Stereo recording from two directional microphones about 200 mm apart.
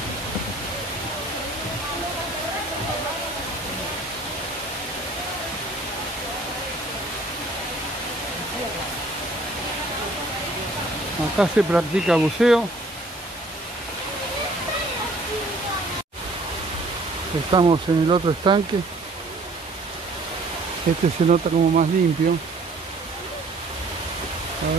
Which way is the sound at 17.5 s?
25° right (ahead or behind).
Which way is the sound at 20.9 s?
45° right (ahead or behind).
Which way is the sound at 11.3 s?
5° right (ahead or behind).